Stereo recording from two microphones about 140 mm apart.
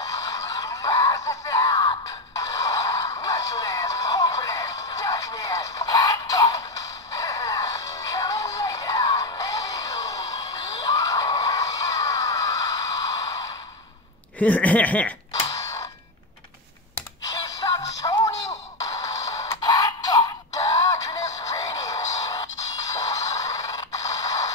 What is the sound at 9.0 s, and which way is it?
Music, 35° left (ahead or behind).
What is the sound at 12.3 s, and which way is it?
Music, 25° left (ahead or behind).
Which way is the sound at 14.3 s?
10° left (ahead or behind).